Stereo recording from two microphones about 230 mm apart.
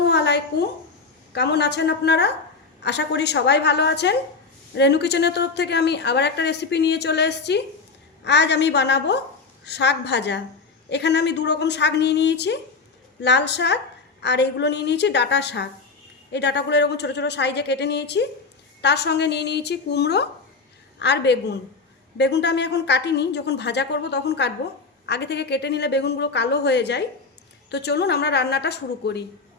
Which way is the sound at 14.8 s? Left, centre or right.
Left.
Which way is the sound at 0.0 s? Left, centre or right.
Left.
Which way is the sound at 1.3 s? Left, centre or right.
Left.